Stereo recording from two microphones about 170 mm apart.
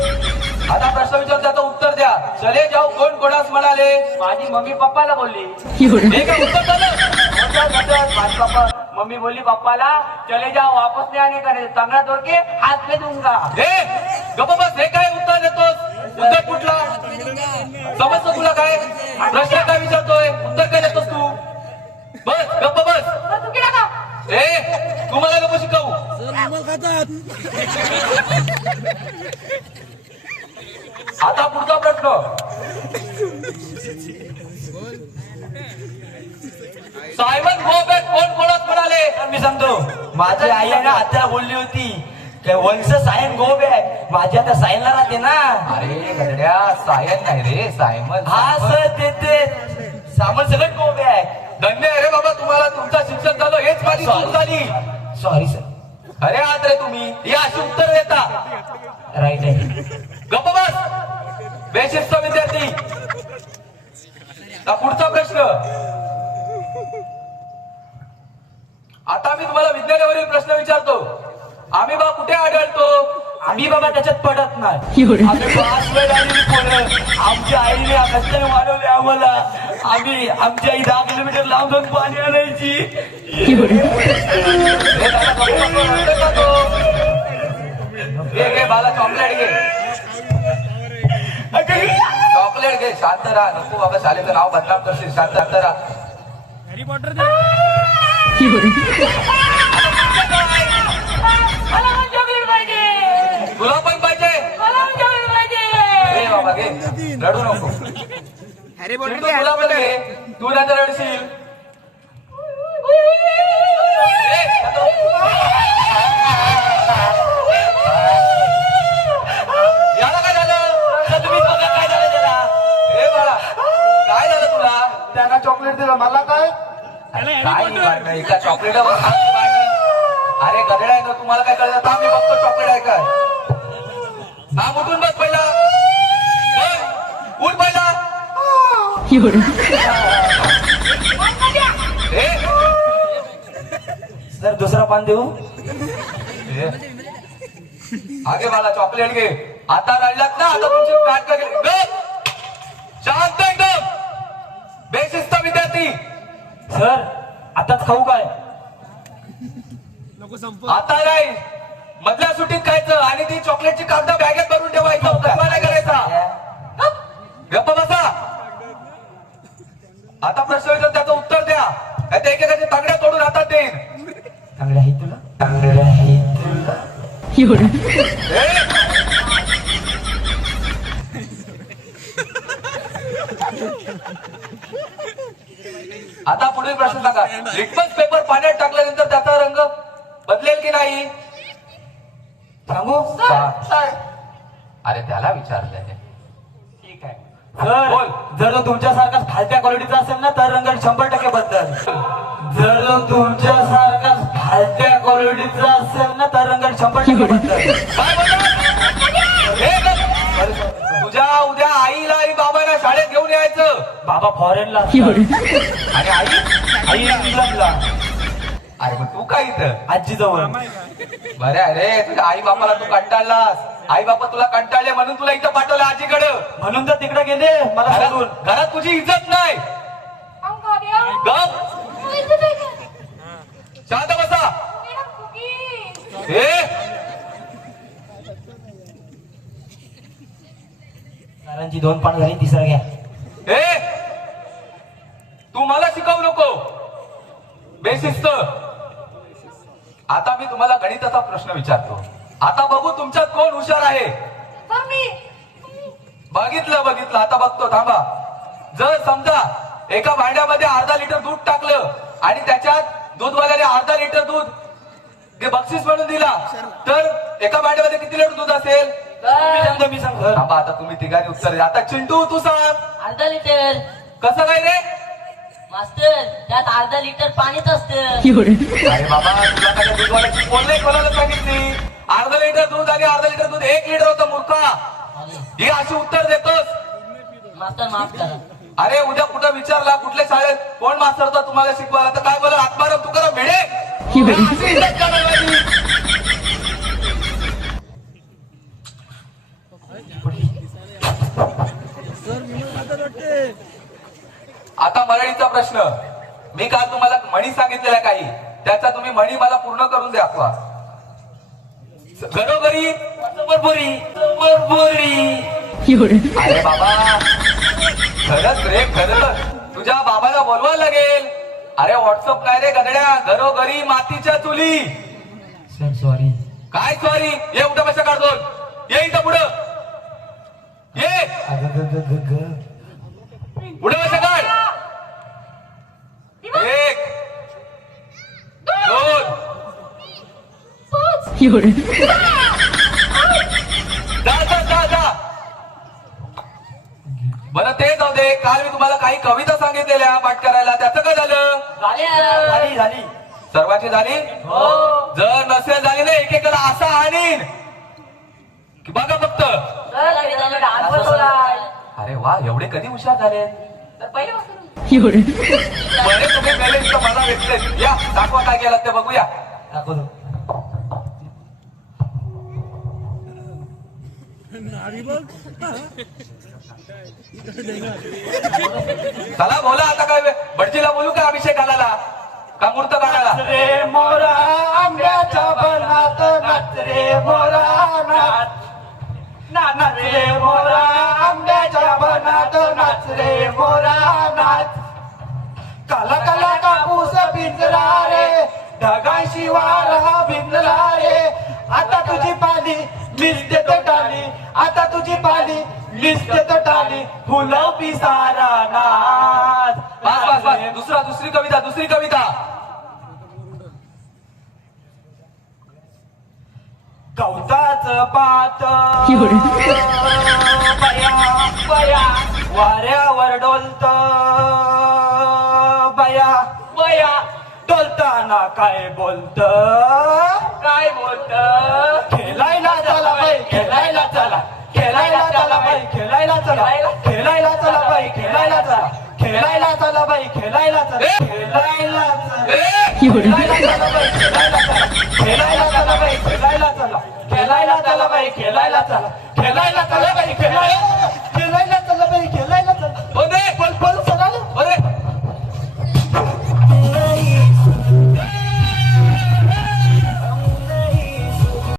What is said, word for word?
आता प्रश्न विचार त्याचं उत्तर द्या. चले जाऊ कोण कोणास म्हणाले? माझी मम्मी पप्पाला बोलली. हे काय उत्तर झालं? माझी पप्पा मम्मी बोलली पप्पाला चले जाओ वापस नाही आने का चांगला तोड़ के हाथ में दूंगा. हे गप्पा बस. हे काय उत्तर देतोस? उत्तर कुठला समजतो तुला? काय प्रश्न काय विचारतोय? उत्तर काय देतोस तू? बस गप्पा बस. ए तुम्हाला नको शिकवू. आता पुढचा प्रश्न. सायमन गोबेक कोण कोणास म्हणाले? मी सांगतो. माझी आई आहे ना आता बोलली होती वंश सायन गो बॅक. माझी आता सायनला राहते ना. अरे गड्या सायन नाही रे सायमन. हा सर ते ते सामन सगळं गो बॅक. धन्य अरे बाबा तुम्हाला तुमचा शिक्षण झालं. हेच माझी चूक झाली. Sorry sir. अरे आत रे तुम्ही या अशी उत्तर देता. राईट आहे. गप्प बस बेशिस्त विद्यार्थी. पुढचा प्रश्न. आता मी तुम्हाला विज्ञानावरील प्रश्न विचारतो. अमिबा कुठे आढळतो? आम्ही बाबा त्याच्यात पडत नाही. आम्ही पाच वेळ आलेली पोरं. आमच्या आईने कष्टाने वाढवले आम्हाला. आम्ही आमच्या आई दहा किलोमीटर लांब जाऊन पाणी आणायची. घे बाला चॉकलेट घे. चॉकलेट घे. शांत राहा. नको बाबा शाळेचं नाव बदनाम करशील. शांत शांत राहा. हॅरी पॉटर दे. तुला पण पाहिजे? बाबा घे. रडू नको. हॅरी पॉटर तुला पण घे. तू नंतर रडशील. याला काय झालं? तुम्ही बघा काय झालं त्याला. हे बाळा काय झालं तुला? त्यांना चॉकलेट दिलं. मला काय काय एका चॉकलेट. अरे गदडा आहे ना तुम्हाला काय कळलं? मी बघतो चॉकलेट आहे काय. हा उठून बस पहिला. उठ पहिला. सर दुसरा पान देऊ? आगे मला चॉकलेट घे. आता राहिलात ना आता तुमची नाटक घे. शांत एकदम बेशिस्त विद्यार्थी. सर आताच खाऊ काय? आता नाही मधल्या सुट्टीत खायचं आणि ती चॉकलेटची कागद बॅगेत भरून ठेवायचं. कसला नाही करायचा. गप्प बसा. आता प्रश्न विचार त्याचं उत्तर द्या. एकेकाचे तांगड्या तोडून हातात देईन. तांगड्या आहे तुला? तांगड्या आहे तुला? आता पुढील प्रश्न सांगा. लिटमस पेपर पाण्यात टाकल्यानंतर त्याचा रंग बदलेल की नाही? सांगू? अरे त्याला विचारलंय. ठीक आहे सर. बोल. जर तो तुमच्यासारखा फालत्या क्वालिटीचा असेल ना तर रंग शंभर टक्के बदल. जर तो तुमच्यासारखा फालत्या क्वालिटीचा असेल ना तर रंग शंभर टक्के बदल. तुझ्या उद्या आईला आणि बाबाला शाळेत घेऊन यायचं. बाबा फॉरेनला आणि आई आई इंग्लंडला. अरे मग तू काय इथं आजी जवळ. बरे अरे तुझ्या आई बापाला तू कंटाळलास. आई बापा तुला कंटाळले म्हणून तुला इथं पाठवलं आजीकडं. म्हणून तर तिकडे गेले. मला घरातून घरात तुझी इज्जत नाही. शांत बसा. हे सरांची दोन पान झाली, तिसरा घ्या. ए तू मला शिकवू नको बेशिस्त. आता मी तुम्हाला गणिताचा प्रश्न विचारतो. आता बघू तुमच्यात कोण हुशार आहे. बघितलं बघितलं आता बघतो. थांबा. जर समजा एका भांड्यामध्ये अर्धा लिटर दूध टाकलं आणि त्याच्यात दूधवाल्याने अर्धा लिटर दूध बक्षीस म्हणून दिला, तर एका भांड्यामध्ये किती लिटर दूध असेल? मी सांगतो. थांबा आता तुम्ही तिघांनी उत्तर. आता चिंटू तू सांग. अर्धा लिटर. कसं काय रे मास्टर? त्यात अर्धा लिटर पाणीच असतं. अरे बाबा तुला काय दूधवाल्याची बोलणे कोणाला सांगितली? अर्धा लिटर दूध आणि अर्धा लिटर दूध एक लिटर होतं मूर्खा. हे अशी उत्तर देतोस? मास्तर माफ करा. अरे उद्या कुठं विचारला कुठल्या शाळेत कोण मास्तर होता तुम्हाला शिकवायला, तर काय बोला आत्माराम तू करा भेडे. आता मराठीचा प्रश्न. मी काल तुम्हाला म्हणी सांगितलेल्या काही, त्याचा तुम्ही म्हणी मला पूर्ण करून दाखवा. घरोघरी बरोबरी बरोबरी. अरे बाबा खरंच रे खरंच तुझ्या बाबाला बोलवायला लागेल. अरे व्हॉट्सअप काय रे गदड्या. घरोघरी मातीच्या चुली. Sir sorry. काय सॉरी? ये उठा पैसा काढतो. ये इथं पुढं ये. पुढे पैसा काढ. एक दोन जा जा जा जा. बरं ते जाऊ दे. काल मी तुम्हाला काही कविता सांगितलेल्या पाठ करायला, त्याचं काय झालं? झाली झाली. सर्वांची झाली? हो. जर नसेल झाली ना एकेकाला असा आणीन की बघा फक्त. अरे वा एवढे कधी हुशार झाले? तर पहिले बरे तुम्ही गेले तर मला भेटले. या दाखवा काय केलं ते बघूया. दाखवतो. चला बोला आता. काय भटजीला बोलू का अभिषेक घालायला का मूर्त काढायला? रे मोरा आंब्याच्या बनात नाच रे मोरा नाच नाच रे मोरा आंब्याच्या बनात नाच रे मोरा नाच. काला काला कापूस भिंजला रे ढगांशी वारा भिंजला रे. आता तुझी पाली लिस्ते तो टाली. आता तुझी पाली लिस्ते तो टाली. फुलं पिसारा नाच. बस बस बस. दुसरा दुसरी कविता दुसरी कविता. कवताचं पात बया बया वाऱ्यावर डोलत बया बया. डोलताना काय बोलत काय बोलत? खेळायला चला बाई खेळायला चला खेळायला चला बाई खेळायला चला खेळायला चला बाई खेळायला चला खेळायला चला बाई खेळायला चला खेळायला चला बाई खेळायला चला खेळायला चला बाई खेळायला चला खेळायला चला बाई खेळायला चला खेळायला चला बाई खेळायला खेळायला चला बाई खेळायला चला. बोले पल पल चला बोले.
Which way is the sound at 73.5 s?
5° left (ahead or behind).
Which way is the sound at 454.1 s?
5° left (ahead or behind).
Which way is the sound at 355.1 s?
5° left (ahead or behind).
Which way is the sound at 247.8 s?
5° left (ahead or behind).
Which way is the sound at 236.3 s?
5° left (ahead or behind).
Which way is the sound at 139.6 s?
Centre (ahead or behind).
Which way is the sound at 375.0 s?
50° right (ahead or behind).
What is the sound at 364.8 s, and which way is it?
Speech, centre (ahead or behind).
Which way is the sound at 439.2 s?
5° left (ahead or behind).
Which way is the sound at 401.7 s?
5° left (ahead or behind).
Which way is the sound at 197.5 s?
5° left (ahead or behind).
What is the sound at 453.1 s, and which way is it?
Music, 5° left (ahead or behind).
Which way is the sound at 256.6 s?
5° left (ahead or behind).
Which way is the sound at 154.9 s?
5° left (ahead or behind).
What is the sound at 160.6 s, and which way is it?
Speech, 5° left (ahead or behind).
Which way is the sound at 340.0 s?
50° left (ahead or behind).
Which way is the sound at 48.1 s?
5° left (ahead or behind).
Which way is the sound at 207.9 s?
Centre (ahead or behind).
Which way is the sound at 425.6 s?
5° left (ahead or behind).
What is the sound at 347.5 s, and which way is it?
Speech, 5° left (ahead or behind).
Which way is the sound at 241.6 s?
5° left (ahead or behind).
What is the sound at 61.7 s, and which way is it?
A man's voice, 5° left (ahead or behind).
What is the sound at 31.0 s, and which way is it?
Speech, 5° left (ahead or behind).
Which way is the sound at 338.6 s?
5° left (ahead or behind).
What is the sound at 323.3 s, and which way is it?
Speech, 5° left (ahead or behind).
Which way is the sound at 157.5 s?
5° left (ahead or behind).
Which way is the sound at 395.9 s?
5° left (ahead or behind).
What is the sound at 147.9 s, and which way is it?
A man's voice, 10° left (ahead or behind).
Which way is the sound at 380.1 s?
5° left (ahead or behind).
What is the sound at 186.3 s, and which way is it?
A man's voice, centre (ahead or behind).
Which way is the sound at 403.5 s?
5° left (ahead or behind).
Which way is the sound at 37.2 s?
Centre (ahead or behind).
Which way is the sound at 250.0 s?
5° left (ahead or behind).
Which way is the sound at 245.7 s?
5° left (ahead or behind).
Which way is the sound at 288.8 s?
5° left (ahead or behind).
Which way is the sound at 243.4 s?
5° left (ahead or behind).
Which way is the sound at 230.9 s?
Centre (ahead or behind).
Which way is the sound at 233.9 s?
5° left (ahead or behind).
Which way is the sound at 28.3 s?
30° left (ahead or behind).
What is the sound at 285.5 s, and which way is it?
Speech, 5° left (ahead or behind).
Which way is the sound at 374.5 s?
60° right (ahead or behind).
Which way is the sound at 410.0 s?
5° left (ahead or behind).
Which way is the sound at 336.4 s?
5° left (ahead or behind).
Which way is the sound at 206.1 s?
5° left (ahead or behind).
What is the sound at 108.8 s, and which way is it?
A man's voice, 15° left (ahead or behind).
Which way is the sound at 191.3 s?
45° left (ahead or behind).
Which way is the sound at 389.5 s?
5° left (ahead or behind).